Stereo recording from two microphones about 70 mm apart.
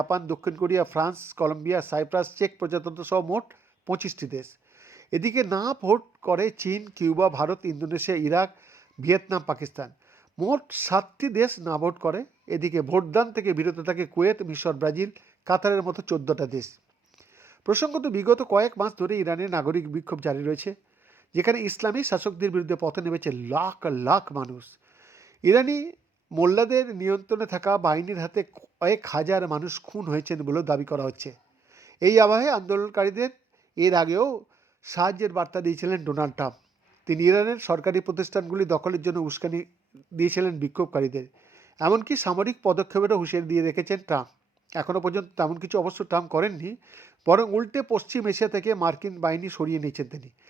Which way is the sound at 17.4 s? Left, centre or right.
Right.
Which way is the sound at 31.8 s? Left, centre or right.
Right.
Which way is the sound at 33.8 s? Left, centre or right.
Right.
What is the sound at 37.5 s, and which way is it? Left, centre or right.
A man's voice, right.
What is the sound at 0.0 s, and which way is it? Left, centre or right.
A man's voice, right.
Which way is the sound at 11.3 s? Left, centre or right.
Right.